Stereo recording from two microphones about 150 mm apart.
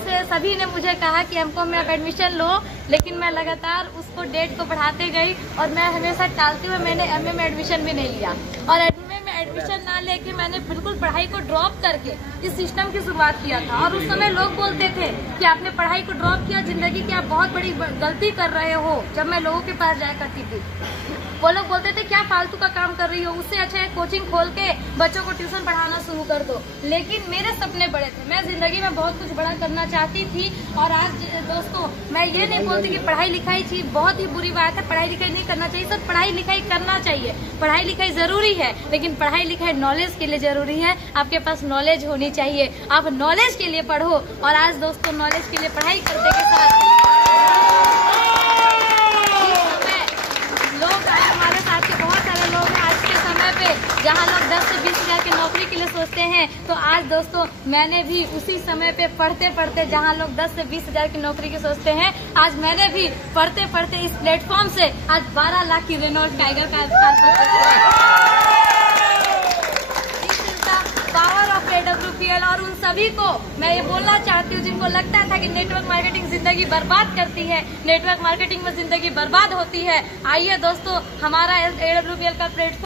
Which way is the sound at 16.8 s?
Centre (ahead or behind).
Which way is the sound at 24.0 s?
5° right (ahead or behind).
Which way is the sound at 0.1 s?
10° left (ahead or behind).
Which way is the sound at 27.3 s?
5° left (ahead or behind).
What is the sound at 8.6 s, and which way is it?
A woman's voice, centre (ahead or behind).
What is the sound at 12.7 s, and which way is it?
A woman's voice, 5° right (ahead or behind).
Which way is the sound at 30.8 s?
40° left (ahead or behind).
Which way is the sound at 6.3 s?
10° left (ahead or behind).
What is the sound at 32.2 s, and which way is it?
A woman's voice, 15° left (ahead or behind).